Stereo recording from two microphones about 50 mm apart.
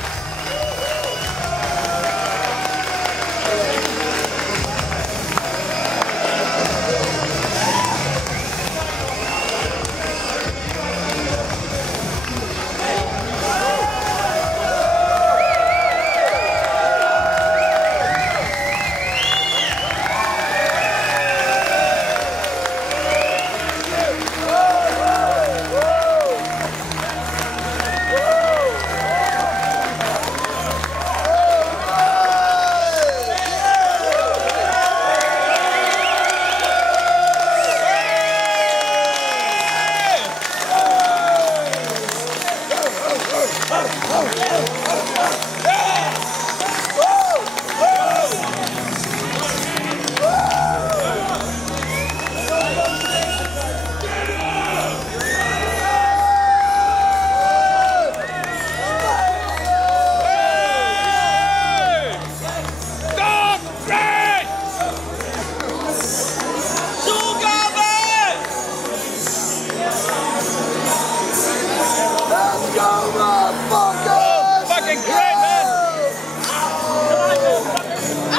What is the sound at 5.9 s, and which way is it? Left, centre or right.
Music, centre.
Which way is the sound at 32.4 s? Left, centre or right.
Centre.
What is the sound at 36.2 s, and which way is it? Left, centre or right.
Crowd, centre.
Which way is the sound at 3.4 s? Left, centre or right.
Centre.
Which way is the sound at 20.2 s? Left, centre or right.
Centre.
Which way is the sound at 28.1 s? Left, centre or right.
Left.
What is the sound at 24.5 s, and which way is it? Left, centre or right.
Music, centre.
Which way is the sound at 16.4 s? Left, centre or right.
Centre.